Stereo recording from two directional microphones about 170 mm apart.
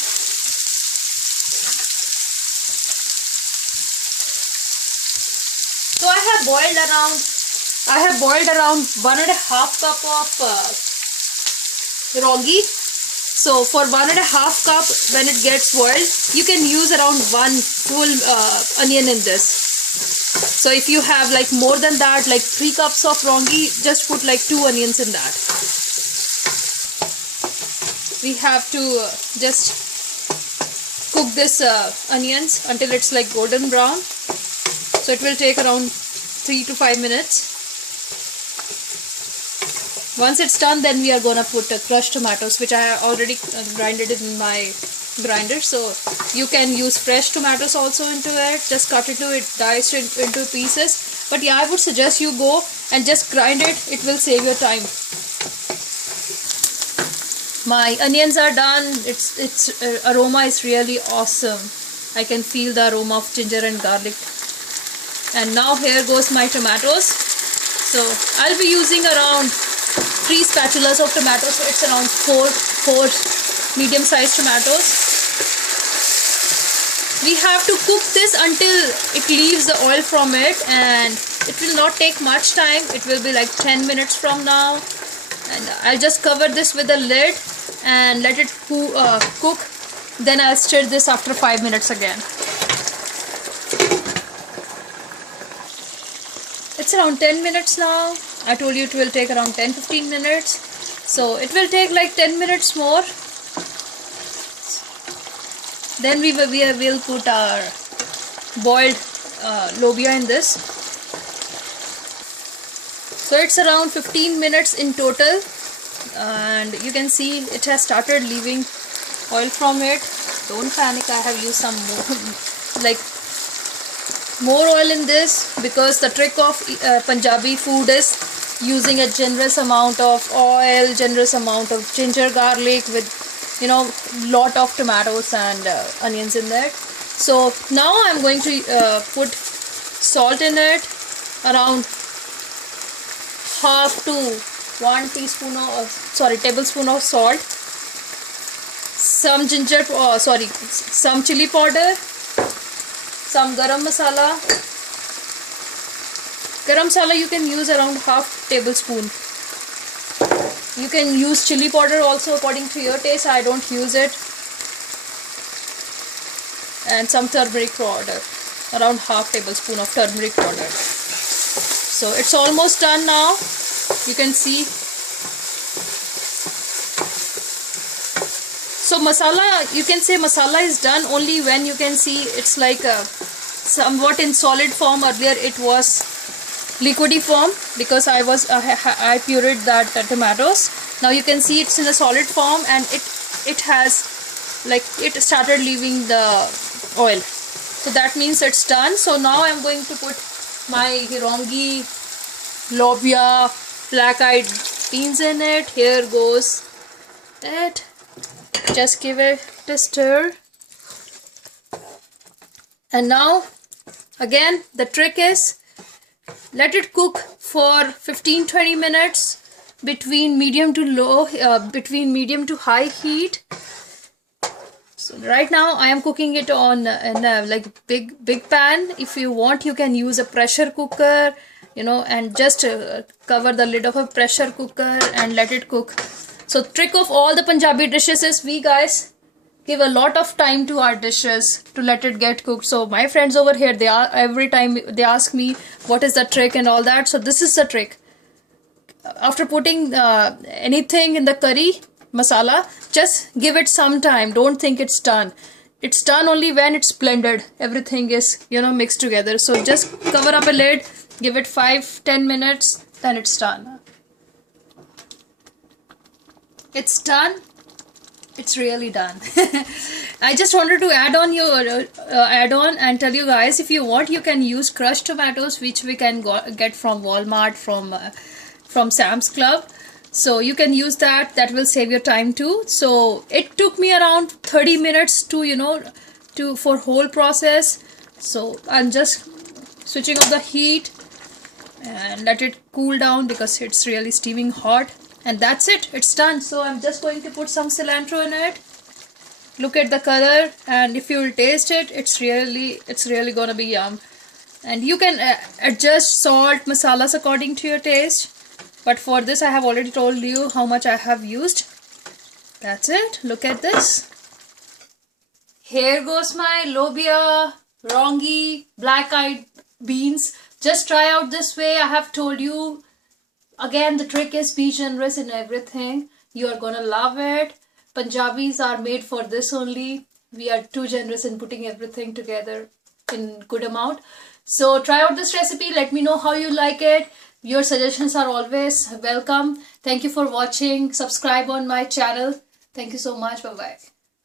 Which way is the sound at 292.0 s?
80° left.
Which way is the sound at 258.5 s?
45° left (ahead or behind).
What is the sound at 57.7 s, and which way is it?
Speech, 55° left (ahead or behind).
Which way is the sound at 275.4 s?
70° left (ahead or behind).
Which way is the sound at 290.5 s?
90° left.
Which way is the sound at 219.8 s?
60° left (ahead or behind).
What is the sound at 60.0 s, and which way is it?
Speech, 60° left (ahead or behind).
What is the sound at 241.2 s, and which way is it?
A woman's voice, 25° left (ahead or behind).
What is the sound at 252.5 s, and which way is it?
A woman's voice, 55° left (ahead or behind).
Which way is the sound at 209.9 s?
30° left (ahead or behind).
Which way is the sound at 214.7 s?
60° left (ahead or behind).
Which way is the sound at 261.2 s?
40° left (ahead or behind).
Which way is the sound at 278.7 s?
80° left.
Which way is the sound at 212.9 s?
45° left (ahead or behind).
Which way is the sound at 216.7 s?
60° left (ahead or behind).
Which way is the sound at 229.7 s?
65° left (ahead or behind).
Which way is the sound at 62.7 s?
65° left (ahead or behind).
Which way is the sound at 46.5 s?
60° left (ahead or behind).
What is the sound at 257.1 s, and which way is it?
A woman's voice, 25° left (ahead or behind).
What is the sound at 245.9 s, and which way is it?
Speech, 55° left (ahead or behind).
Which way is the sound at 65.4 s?
70° left (ahead or behind).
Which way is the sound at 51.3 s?
40° left (ahead or behind).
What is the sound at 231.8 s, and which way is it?
A woman's voice, 60° left (ahead or behind).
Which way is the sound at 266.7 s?
75° left (ahead or behind).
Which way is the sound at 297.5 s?
60° left (ahead or behind).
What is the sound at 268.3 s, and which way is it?
A woman's voice, 85° left.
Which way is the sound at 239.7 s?
50° left (ahead or behind).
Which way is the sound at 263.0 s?
15° left (ahead or behind).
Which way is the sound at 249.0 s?
45° left (ahead or behind).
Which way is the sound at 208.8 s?
45° left (ahead or behind).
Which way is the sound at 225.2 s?
55° left (ahead or behind).